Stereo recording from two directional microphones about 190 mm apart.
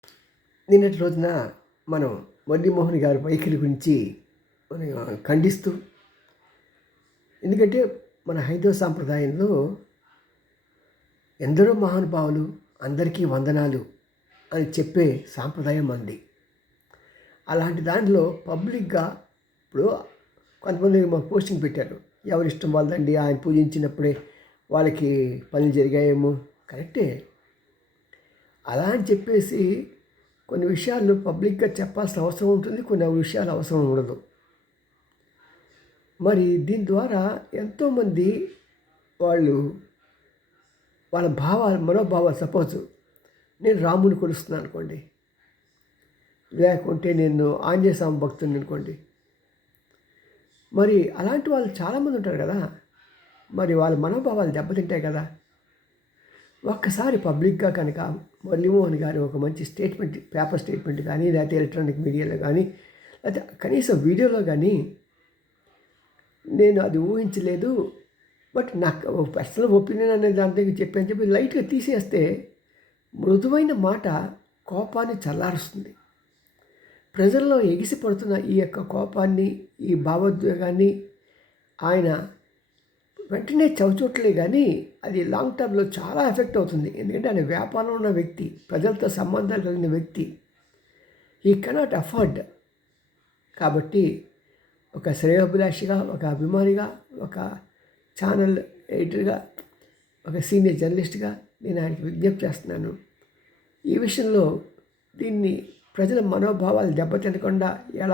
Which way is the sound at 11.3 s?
20° left (ahead or behind).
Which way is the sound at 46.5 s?
25° left (ahead or behind).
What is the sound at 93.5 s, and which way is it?
Speech, 25° left (ahead or behind).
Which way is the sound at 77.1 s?
25° left (ahead or behind).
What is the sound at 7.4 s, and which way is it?
Speech, 20° left (ahead or behind).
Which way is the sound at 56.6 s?
25° left (ahead or behind).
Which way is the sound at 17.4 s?
20° left (ahead or behind).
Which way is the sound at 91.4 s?
25° left (ahead or behind).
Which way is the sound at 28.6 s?
25° left (ahead or behind).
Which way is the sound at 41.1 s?
25° left (ahead or behind).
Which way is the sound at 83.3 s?
25° left (ahead or behind).